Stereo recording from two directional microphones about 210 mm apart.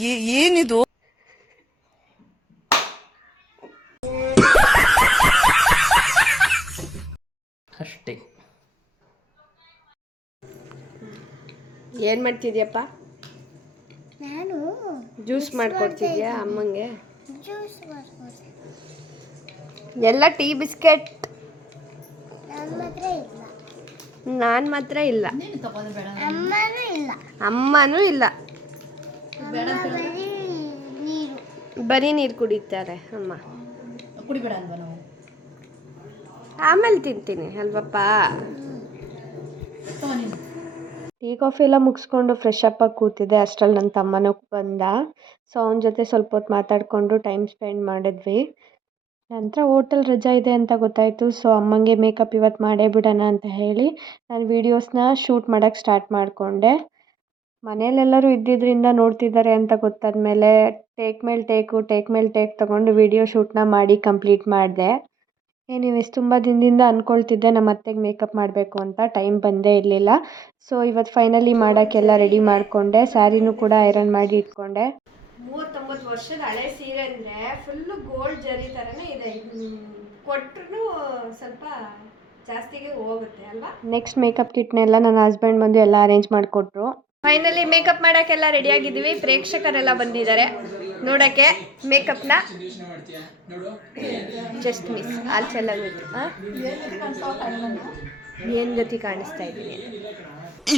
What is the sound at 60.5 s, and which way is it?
A woman's voice, 15° right (ahead or behind).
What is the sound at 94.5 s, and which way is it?
A woman's voice, 20° right (ahead or behind).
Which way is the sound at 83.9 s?
20° right (ahead or behind).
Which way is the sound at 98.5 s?
15° right (ahead or behind).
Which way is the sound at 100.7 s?
Centre (ahead or behind).